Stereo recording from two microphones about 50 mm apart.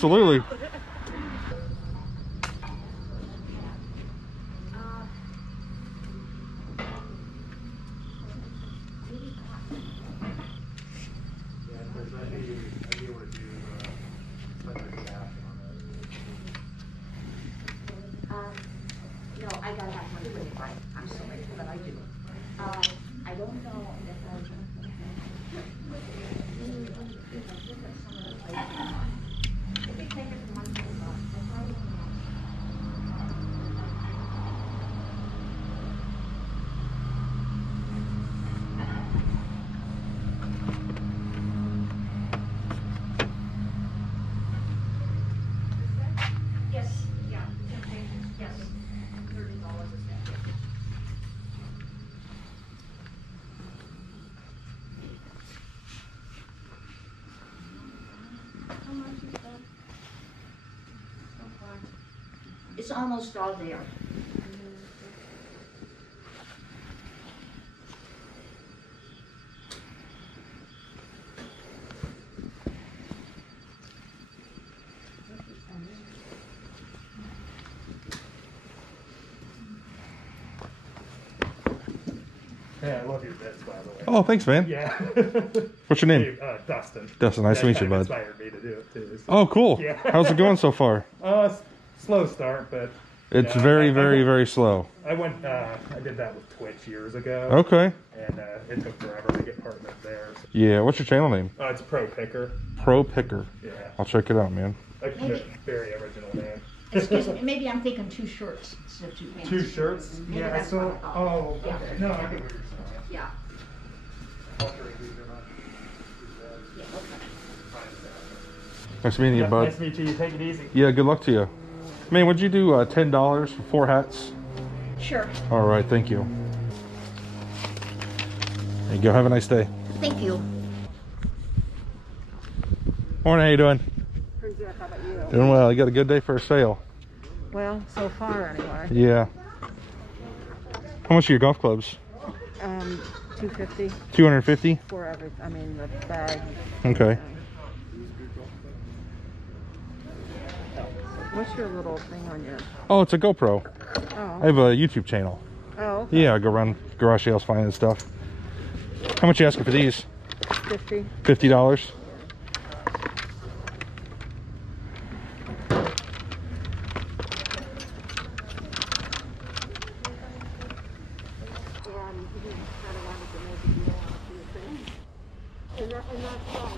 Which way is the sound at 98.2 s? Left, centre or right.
Left.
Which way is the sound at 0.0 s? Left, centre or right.
Left.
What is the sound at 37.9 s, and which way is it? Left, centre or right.
Vehicle, centre.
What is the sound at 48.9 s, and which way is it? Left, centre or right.
Vehicle, left.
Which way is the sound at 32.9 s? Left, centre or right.
Centre.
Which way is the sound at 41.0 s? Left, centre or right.
Left.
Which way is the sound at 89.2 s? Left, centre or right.
Centre.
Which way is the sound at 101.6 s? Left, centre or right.
Centre.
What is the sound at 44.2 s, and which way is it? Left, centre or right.
Vehicle, centre.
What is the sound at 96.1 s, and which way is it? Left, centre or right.
Speech, left.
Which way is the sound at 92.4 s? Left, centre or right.
Left.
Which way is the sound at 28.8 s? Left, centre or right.
Centre.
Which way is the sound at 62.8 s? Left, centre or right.
Centre.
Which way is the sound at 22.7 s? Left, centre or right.
Centre.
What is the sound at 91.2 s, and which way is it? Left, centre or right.
A man's voice, centre.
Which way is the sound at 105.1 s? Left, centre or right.
Centre.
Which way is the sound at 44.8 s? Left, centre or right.
Centre.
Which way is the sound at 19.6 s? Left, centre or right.
Left.